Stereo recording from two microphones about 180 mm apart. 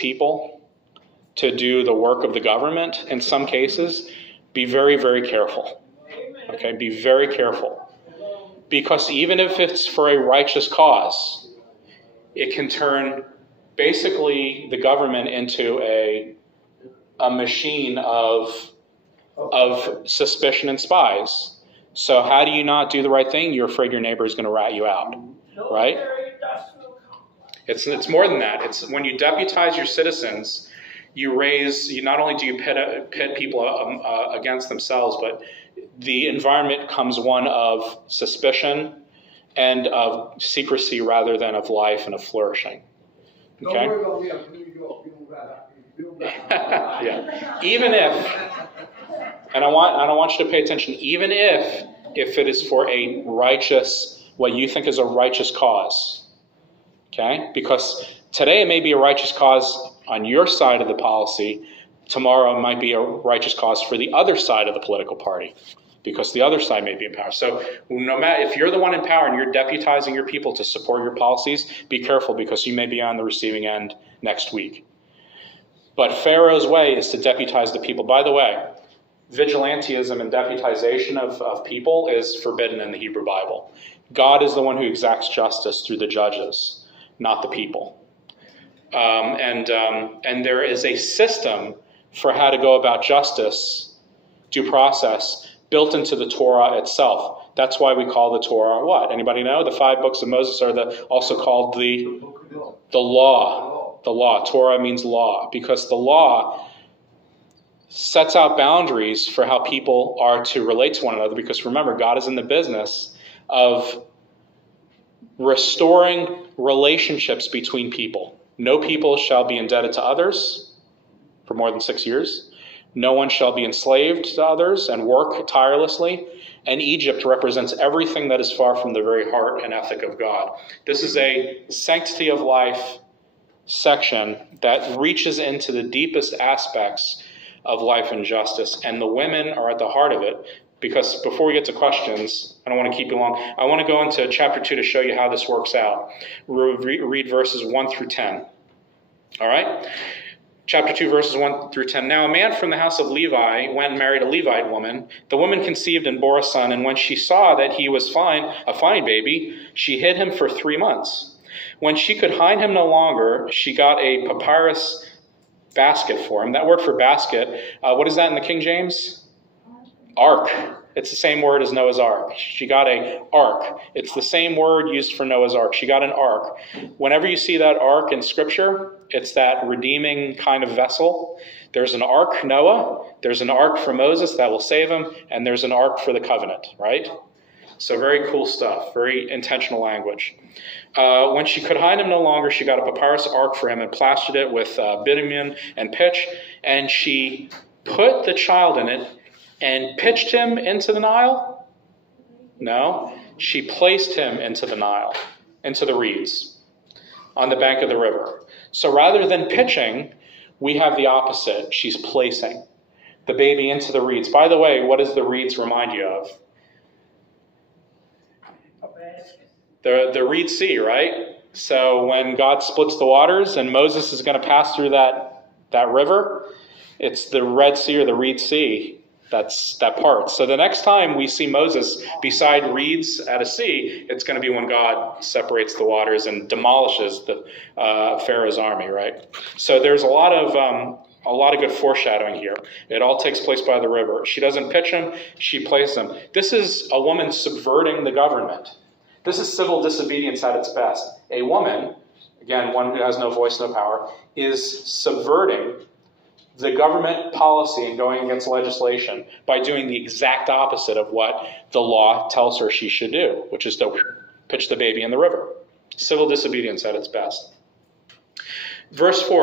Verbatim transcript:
people to do the work of the government in some cases, be very, very careful. Okay, be very careful. Because even if it's for a righteous cause, it can turn basically the government into a, a machine of, of suspicion and spies. So how do you not do the right thing? You're afraid your neighbor is going to rat you out, right? It's, it's more than that. It's when you deputize your citizens, you raise, you not only do you pit, pit people um, uh, against themselves, but the environment becomes one of suspicion and of secrecy rather than of life and of flourishing. Okay? Yeah. Even if, and I want, I don't want you to pay attention, even if, if it is for a righteous, what you think is a righteous cause. Okay? Because today it may be a righteous cause on your side of the policy, tomorrow it might be a righteous cause for the other side of the political party, because the other side may be in power. So no matter if you're the one in power and you're deputizing your people to support your policies, be careful, because you may be on the receiving end next week. But Pharaoh's way is to deputize the people. By the way, vigilantism and deputization of, of people is forbidden in the Hebrew Bible. God is the one who exacts justice through the judges, not the people. Um, and, um, and there is a system for how to go about justice, due process, built into the Torah itself. That's why we call the Torah what? Anybody know? The five books of Moses are the, also called the, the law. The law. Torah means law, because the law sets out boundaries for how people are to relate to one another. Because remember, God is in the business of restoring relationships between people. No people shall be indebted to others for more than six years. No one shall be enslaved to others and work tirelessly. And Egypt represents everything that is far from the very heart and ethic of God. This is a sanctity of life section that reaches into the deepest aspects of life and justice. And the women are at the heart of it. Because before we get to questions, I don't want to keep you long. I want to go into chapter two to show you how this works out. Re- read verses one through ten. All right? Chapter two, verses one through ten. Now a man from the house of Levi went and married a Levite woman. The woman conceived and bore a son, and when she saw that he was fine, a fine baby, she hid him for three months. When she could hide him no longer, she got a papyrus basket for him. That word for basket, uh, what is that in the King James? Ark. It's the same word as Noah's Ark. She got a ark. It's the same word used for Noah's Ark. She got an ark. Whenever you see that ark in Scripture, it's that redeeming kind of vessel. There's an ark, Noah. There's an ark for Moses that will save him. And there's an ark for the covenant, right? So very cool stuff. Very intentional language. Uh, when she could hide him no longer, she got a papyrus ark for him and plastered it with uh, bitumen and pitch. And she put the child in it and pitched him into the Nile? No. She placed him into the Nile, into the reeds, on the bank of the river. So rather than pitching, we have the opposite. She's placing the baby into the reeds. By the way, what does the reeds remind you of? The, the Reed Sea, right? So when God splits the waters and Moses is going to pass through that, that river, it's the Red Sea or the Reed Sea. That's that part. So the next time we see Moses beside reeds at a sea, it's going to be when God separates the waters and demolishes the uh, Pharaoh's army, right? So there's a lot of um, a lot of good foreshadowing here. It all takes place by the river. She doesn't pitch him; she places him. This is a woman subverting the government. This is civil disobedience at its best. A woman, again, one who has no voice, no power, is subverting the government policy and going against legislation by doing the exact opposite of what the law tells her she should do, which is to pitch the baby in the river. Civil disobedience at its best. Verse four.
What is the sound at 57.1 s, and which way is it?
A man's voice, 35° right (ahead or behind).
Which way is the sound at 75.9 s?
40° right (ahead or behind).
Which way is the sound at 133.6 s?
35° right (ahead or behind).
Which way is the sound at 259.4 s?
40° right (ahead or behind).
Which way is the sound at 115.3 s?
30° right (ahead or behind).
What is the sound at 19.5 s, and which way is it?
Speech, 40° right (ahead or behind).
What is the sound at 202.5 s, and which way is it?
A man's voice, 45° right (ahead or behind).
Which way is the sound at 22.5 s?
35° right (ahead or behind).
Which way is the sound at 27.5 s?
45° right (ahead or behind).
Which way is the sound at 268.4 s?
55° right (ahead or behind).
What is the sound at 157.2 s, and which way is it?
Speech, 45° right (ahead or behind).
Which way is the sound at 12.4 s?
50° right (ahead or behind).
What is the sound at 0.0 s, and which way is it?
Speech, 35° right (ahead or behind).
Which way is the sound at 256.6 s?
20° right (ahead or behind).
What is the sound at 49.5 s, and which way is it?
A man's voice, 35° right (ahead or behind).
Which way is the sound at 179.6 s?
45° right (ahead or behind).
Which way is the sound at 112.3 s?
35° right (ahead or behind).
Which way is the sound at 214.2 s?
45° right (ahead or behind).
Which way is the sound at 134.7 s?
35° right (ahead or behind).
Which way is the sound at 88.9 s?
45° right (ahead or behind).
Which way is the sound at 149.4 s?
50° right (ahead or behind).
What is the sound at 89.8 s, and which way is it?
A man's voice, 50° right (ahead or behind).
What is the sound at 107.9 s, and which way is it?
Speech, 35° right (ahead or behind).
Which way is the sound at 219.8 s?
50° right (ahead or behind).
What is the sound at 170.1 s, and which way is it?
Speech, 40° right (ahead or behind).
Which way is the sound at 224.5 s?
35° right (ahead or behind).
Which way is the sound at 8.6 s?
35° right (ahead or behind).